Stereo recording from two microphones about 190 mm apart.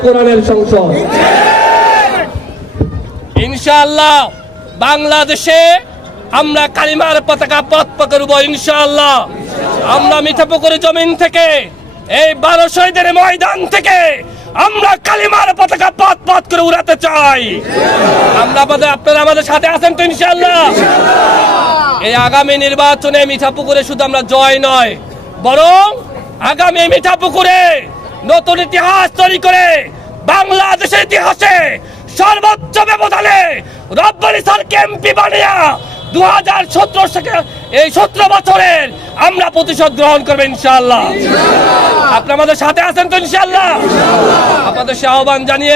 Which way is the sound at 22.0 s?
Centre (ahead or behind).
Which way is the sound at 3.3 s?
Centre (ahead or behind).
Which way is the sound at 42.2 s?
Centre (ahead or behind).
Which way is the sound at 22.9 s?
Centre (ahead or behind).